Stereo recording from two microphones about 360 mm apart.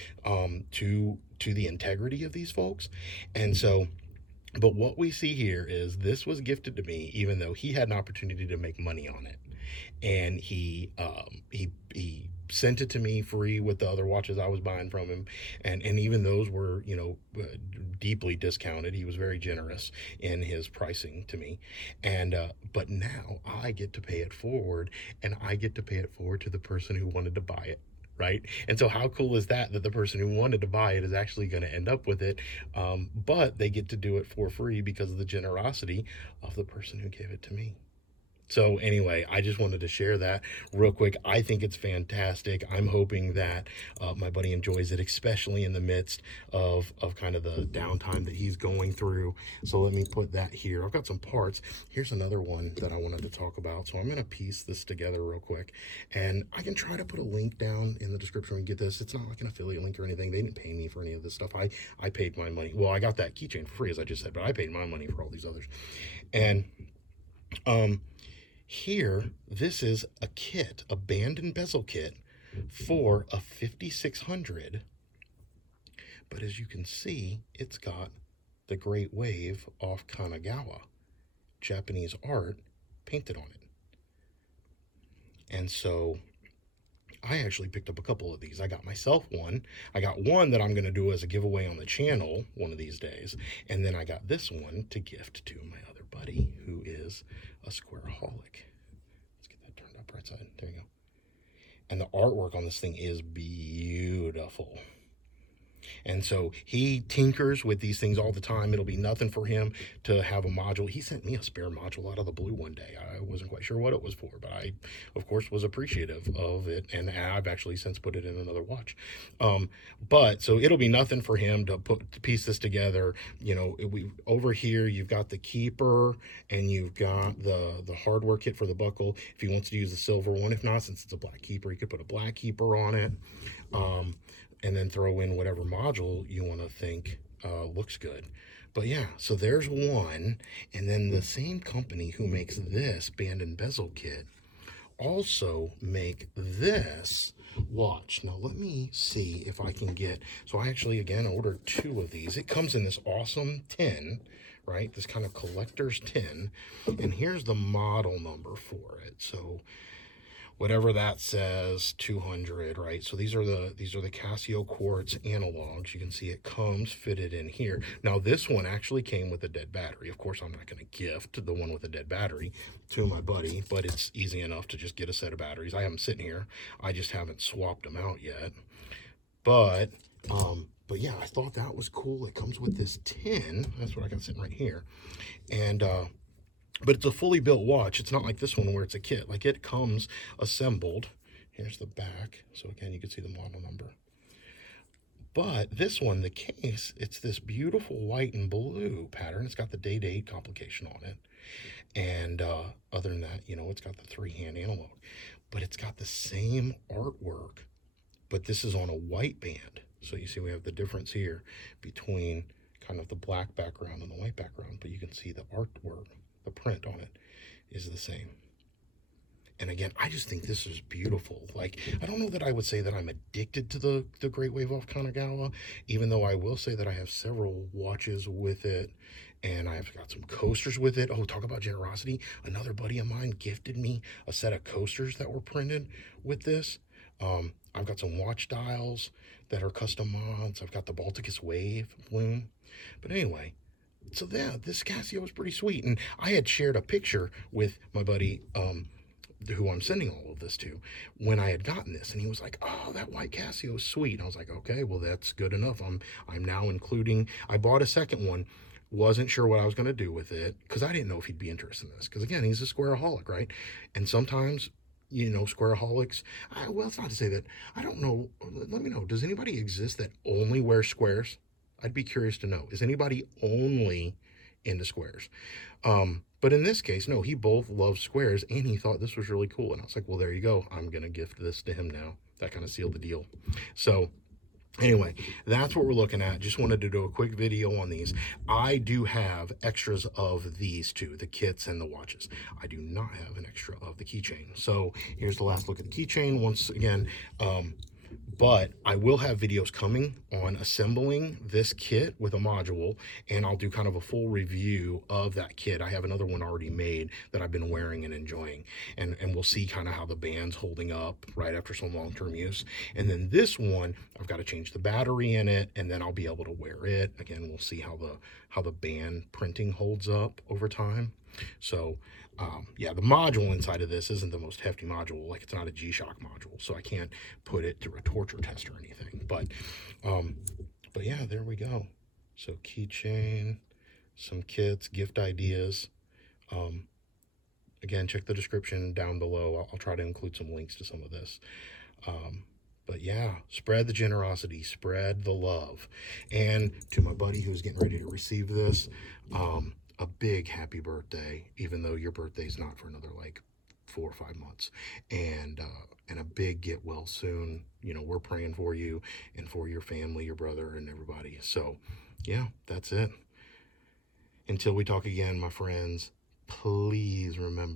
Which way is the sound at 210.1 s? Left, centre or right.
Centre.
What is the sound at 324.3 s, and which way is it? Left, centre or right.
Speech, centre.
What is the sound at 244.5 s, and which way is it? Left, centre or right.
Speech, centre.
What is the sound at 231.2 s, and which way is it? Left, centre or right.
Speech, centre.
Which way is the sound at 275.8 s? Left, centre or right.
Centre.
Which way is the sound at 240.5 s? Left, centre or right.
Centre.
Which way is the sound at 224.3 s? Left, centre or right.
Centre.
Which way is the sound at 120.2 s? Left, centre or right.
Centre.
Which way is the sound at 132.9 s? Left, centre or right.
Centre.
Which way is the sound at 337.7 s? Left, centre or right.
Centre.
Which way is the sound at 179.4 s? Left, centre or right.
Centre.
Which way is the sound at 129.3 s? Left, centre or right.
Centre.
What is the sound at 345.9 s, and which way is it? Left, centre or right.
Speech, centre.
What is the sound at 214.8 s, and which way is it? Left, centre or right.
Speech, centre.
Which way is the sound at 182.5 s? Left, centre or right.
Centre.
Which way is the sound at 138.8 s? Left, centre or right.
Centre.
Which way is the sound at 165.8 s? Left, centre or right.
Centre.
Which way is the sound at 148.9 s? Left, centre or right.
Centre.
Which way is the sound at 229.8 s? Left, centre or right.
Centre.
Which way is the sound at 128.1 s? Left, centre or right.
Left.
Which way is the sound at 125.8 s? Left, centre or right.
Left.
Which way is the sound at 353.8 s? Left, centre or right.
Centre.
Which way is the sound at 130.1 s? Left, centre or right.
Left.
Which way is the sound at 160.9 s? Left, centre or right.
Centre.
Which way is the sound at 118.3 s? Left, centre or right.
Left.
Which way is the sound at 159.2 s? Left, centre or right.
Centre.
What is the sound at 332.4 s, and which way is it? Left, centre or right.
Speech, centre.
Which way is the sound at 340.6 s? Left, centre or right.
Centre.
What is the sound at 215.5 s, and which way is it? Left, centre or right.
Speech, left.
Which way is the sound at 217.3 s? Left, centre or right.
Centre.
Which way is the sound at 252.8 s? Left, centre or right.
Centre.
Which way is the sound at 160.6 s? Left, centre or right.
Centre.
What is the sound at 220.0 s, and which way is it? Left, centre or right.
Speech, centre.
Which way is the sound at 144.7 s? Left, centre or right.
Centre.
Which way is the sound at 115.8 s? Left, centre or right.
Centre.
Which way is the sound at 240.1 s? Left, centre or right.
Left.